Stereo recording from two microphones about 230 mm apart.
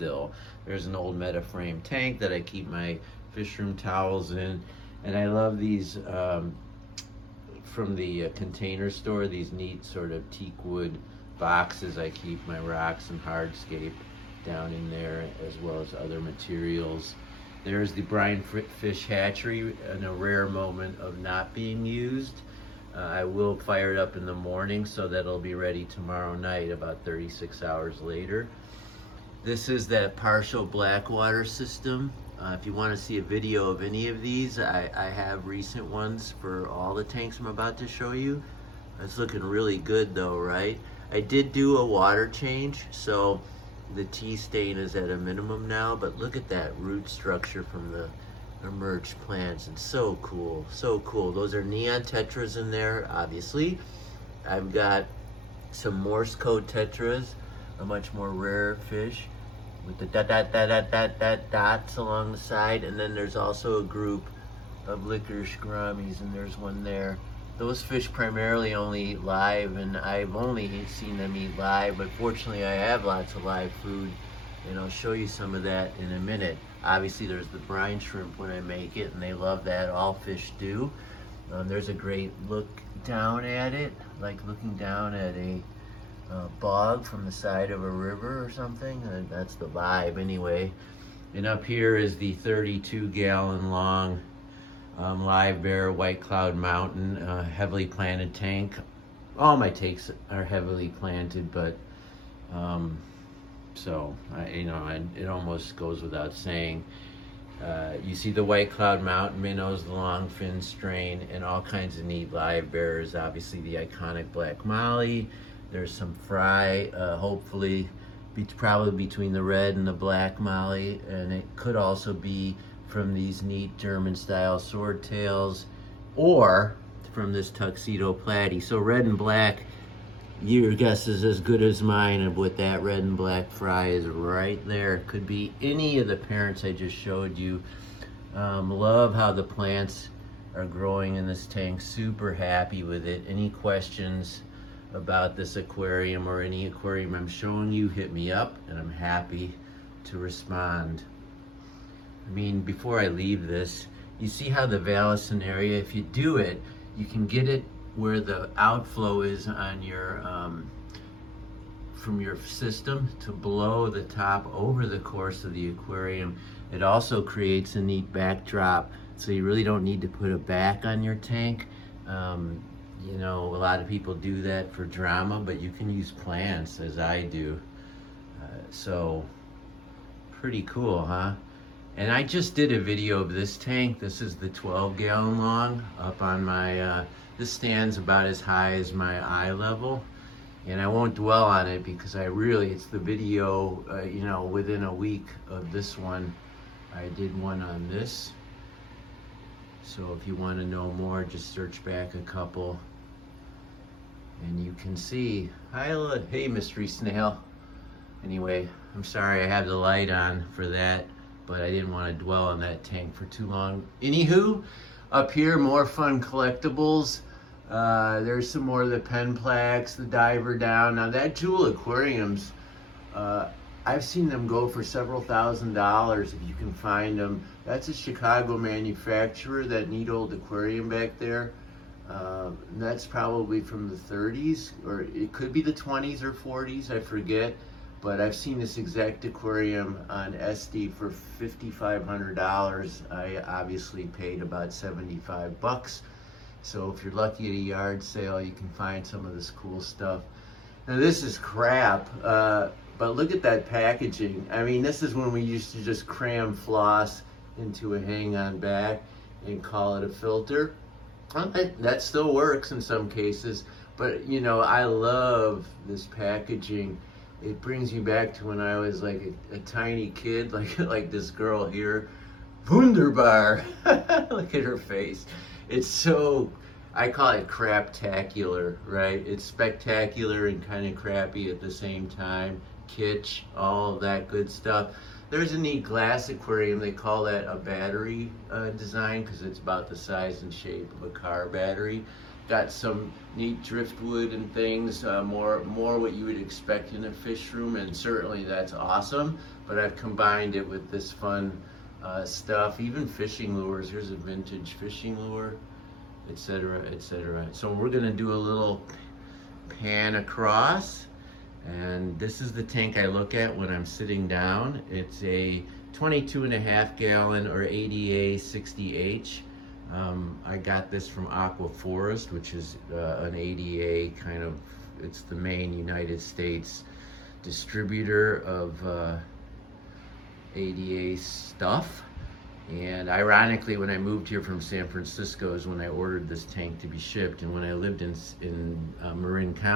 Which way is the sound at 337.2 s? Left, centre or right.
Right.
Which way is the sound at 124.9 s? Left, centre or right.
Right.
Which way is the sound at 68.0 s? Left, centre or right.
Centre.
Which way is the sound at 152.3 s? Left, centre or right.
Centre.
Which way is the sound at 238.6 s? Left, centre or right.
Centre.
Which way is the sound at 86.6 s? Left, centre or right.
Centre.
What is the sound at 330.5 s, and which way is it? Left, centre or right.
Speech, centre.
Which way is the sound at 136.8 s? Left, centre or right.
Right.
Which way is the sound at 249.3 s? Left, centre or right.
Centre.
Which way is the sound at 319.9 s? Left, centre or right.
Right.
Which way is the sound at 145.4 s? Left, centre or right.
Centre.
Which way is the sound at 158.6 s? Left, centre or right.
Centre.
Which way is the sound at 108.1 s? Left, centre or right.
Centre.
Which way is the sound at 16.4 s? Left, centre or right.
Centre.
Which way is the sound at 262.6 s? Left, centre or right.
Centre.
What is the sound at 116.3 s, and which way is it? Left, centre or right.
Speech, centre.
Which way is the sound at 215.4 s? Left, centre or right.
Centre.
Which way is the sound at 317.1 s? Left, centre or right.
Right.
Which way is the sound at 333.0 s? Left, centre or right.
Centre.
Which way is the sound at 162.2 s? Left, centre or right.
Centre.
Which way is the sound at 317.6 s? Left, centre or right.
Centre.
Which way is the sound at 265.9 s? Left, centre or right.
Centre.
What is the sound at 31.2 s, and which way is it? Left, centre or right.
Speech, centre.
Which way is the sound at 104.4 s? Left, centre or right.
Centre.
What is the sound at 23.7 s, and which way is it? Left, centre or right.
Speech, centre.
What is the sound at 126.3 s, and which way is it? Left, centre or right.
Speech, centre.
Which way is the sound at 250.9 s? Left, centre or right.
Centre.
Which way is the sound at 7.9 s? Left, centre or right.
Centre.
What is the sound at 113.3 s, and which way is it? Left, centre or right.
Speech, centre.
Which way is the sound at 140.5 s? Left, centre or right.
Centre.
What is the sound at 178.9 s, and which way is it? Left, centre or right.
Speech, centre.